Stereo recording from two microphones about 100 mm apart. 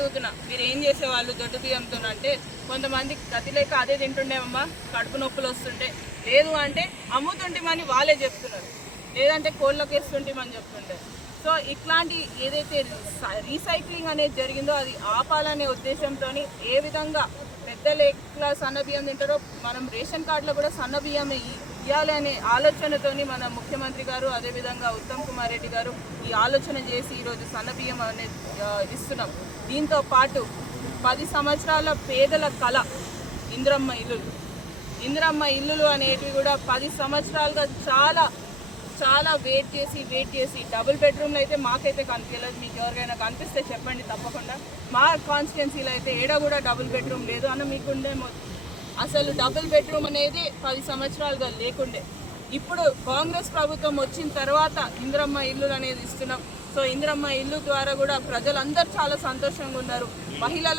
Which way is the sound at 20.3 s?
20° left (ahead or behind).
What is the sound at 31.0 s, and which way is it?
Speech, 15° left (ahead or behind).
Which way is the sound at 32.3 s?
10° left (ahead or behind).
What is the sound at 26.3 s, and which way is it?
Speech, 25° left (ahead or behind).